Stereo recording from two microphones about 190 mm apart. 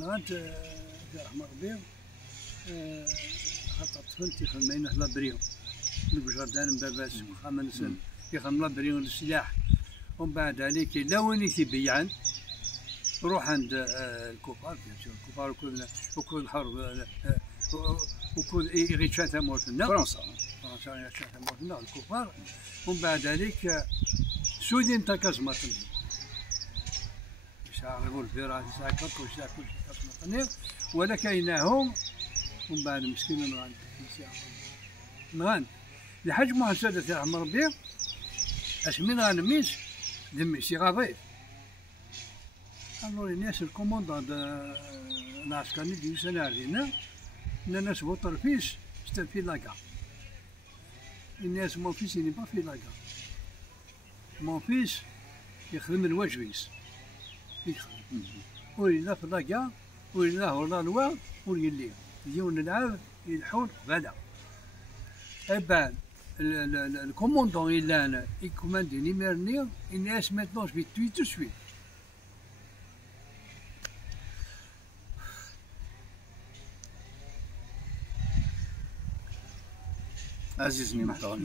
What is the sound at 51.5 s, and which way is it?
Speech, centre (ahead or behind).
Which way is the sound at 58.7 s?
5° left (ahead or behind).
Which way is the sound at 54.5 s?
Centre (ahead or behind).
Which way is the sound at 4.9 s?
Centre (ahead or behind).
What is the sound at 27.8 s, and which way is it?
Speech, 10° left (ahead or behind).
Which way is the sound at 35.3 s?
10° left (ahead or behind).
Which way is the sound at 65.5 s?
5° left (ahead or behind).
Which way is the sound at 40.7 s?
5° left (ahead or behind).